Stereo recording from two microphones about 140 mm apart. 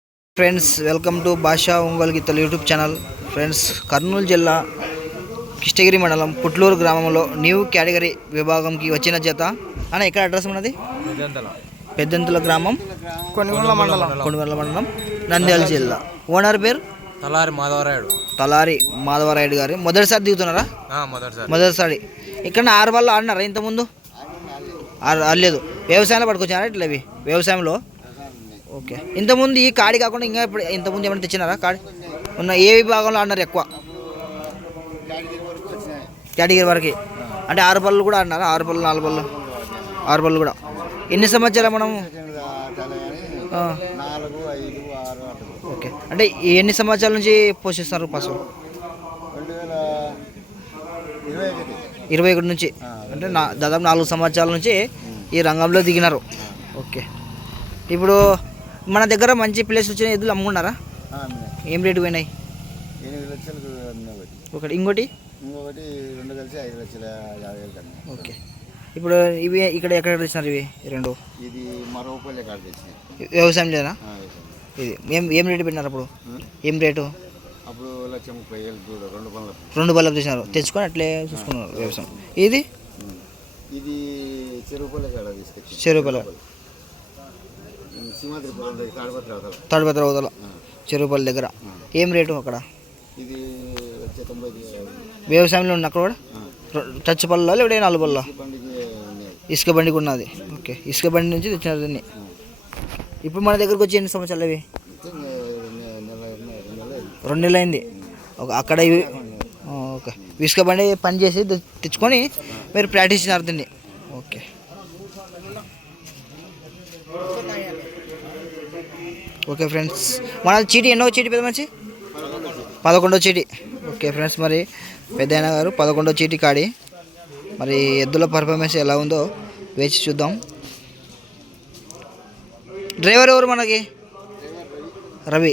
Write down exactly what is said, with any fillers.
Friends welcome to భాషా ఒంగోలు గీతలు YouTube channel. Friends, Kurnool జిల్లా కిష్టగిరి మండలం పుట్లూరు గ్రామంలో న్యూ కేటగిరీ విభాగంకి వచ్చిన జత అన్న ఇక్కడ అడ్రస్ ఉన్నది పెద్దంతుల గ్రామం, కొనుగోల మండలం కొనుగోల మండలం నంద్యాల జిల్లా. ఓనర్ పేరు తలారి మాధవరాయుడు తలారి మాధవరాయుడు గారు. మొదటిసారి దిగుతున్నారా? మొదటిసారి. ఇక్కడ ఆరు వాళ్ళు ఆడినారా ఇంతకుముందు? ఆడలేదు. వ్యవసాయంలో పట్టుకొచ్చారా ఇట్లా? అవి వ్యవసాయంలో. ఓకే. ఇంతకుముందు ఈ కాడి కాకుండా ఇంకా ఇప్పుడు ఇంతకుముందు ఏమైనా తెచ్చినారా కాడి? ఉన్న ఏ విభాగంలో ఆడినారు ఎక్కువ? కేటగిరీ వరకు. అంటే ఆరు పళ్ళు కూడా ఆడినారా? ఆరు పళ్ళు నాలుగు పళ్ళు ఆరు పళ్ళు కూడా. ఎన్ని సంవత్సరాలు మనం? ఓకే. అంటే ఎన్ని సంవత్సరాల నుంచి పోషిస్తున్నారు పశువులు? ఇరవై ఒకటి నుంచి. అంటే నా దాదాపు నాలుగు సంవత్సరాల నుంచి ఈ రంగంలో దిగినారు. ఓకే. ఇప్పుడు మన దగ్గర మంచి ప్లేస్ వచ్చిన ఎద్దులు అమ్ముకున్నారా? ఏం రేటు పోయినాయి? ఒకటి. ఇంకోటి ఇంకొకటి రెండు కలిసి ఐదు లక్షల యాభై వేలు. ఓకే. ఇప్పుడు ఇవి ఇక్కడ ఎక్కడ తెచ్చినారు ఇవి రెండు? ఇది మరోపల్లి కాడ తెచ్చినాయి. వ్యవసాయం లేదా ఇది? ఏం ఏం రేటు పెట్టినారు అప్పుడు? ఏం రేటు అప్పుడు? లక్ష ముప్పై వేలు. రెండు పళ్ళ రెండు పళ్ళ తెచ్చినారు. తెచ్చుకొని అట్లే చూసుకున్నారు వ్యవసాయం. ఇది ఇది చెరువుపల్లి కాడ తీసుకొచ్చి చెరువుపల్లి తాడిపత్రి అవతల చెరువుపల్లి దగ్గర. ఏం రేటు అక్కడ? ఇది వ్యవసాయంలో ఉన్న అక్కడ కూడా టచ్ పళ్ళ లేకపోతే నాలుగు పళ్ళ? ఇసుక బండికి ఉన్నది. ఓకే. ఇసుక బండి నుంచి తెచ్చినారు దీన్ని. ఇప్పుడు మన దగ్గరకు వచ్చి ఎన్ని సంవత్సరాలు అవి? రెండు నెలలు అయింది. ఓకే. అక్కడ ఇవి ఓకే ఇసుక బండి పని చేసి తెచ్చుకొని మీరు ప్రాక్టీస్ చేసినారు దీన్ని. ఓకే. ఓకే ఫ్రెండ్స్, మన చీటీ ఎన్నో చీటీ పెద్ద మంచి? పదకొండో చీటీ. ఓకే ఫ్రెండ్స్, మరి పెద్దయిన గారు పదకొండో చీటీ కాడి. మరి ఎద్దుల పర్ఫార్మెన్స్ ఎలా ఉందో వేచి చూద్దాం. డ్రైవర్ ఎవరు మనకి? రవి.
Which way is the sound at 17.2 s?
40° right (ahead or behind).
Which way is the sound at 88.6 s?
30° left (ahead or behind).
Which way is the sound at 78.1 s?
30° right (ahead or behind).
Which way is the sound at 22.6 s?
5° left (ahead or behind).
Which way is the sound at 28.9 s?
5° left (ahead or behind).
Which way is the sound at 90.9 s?
5° right (ahead or behind).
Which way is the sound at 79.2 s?
5° right (ahead or behind).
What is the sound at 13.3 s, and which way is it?
Speech, 20° right (ahead or behind).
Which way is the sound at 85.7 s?
5° left (ahead or behind).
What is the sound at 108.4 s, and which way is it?
A man's voice, centre (ahead or behind).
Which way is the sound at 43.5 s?
10° left (ahead or behind).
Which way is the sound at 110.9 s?
30° right (ahead or behind).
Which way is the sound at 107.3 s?
10° left (ahead or behind).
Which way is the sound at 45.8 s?
5° left (ahead or behind).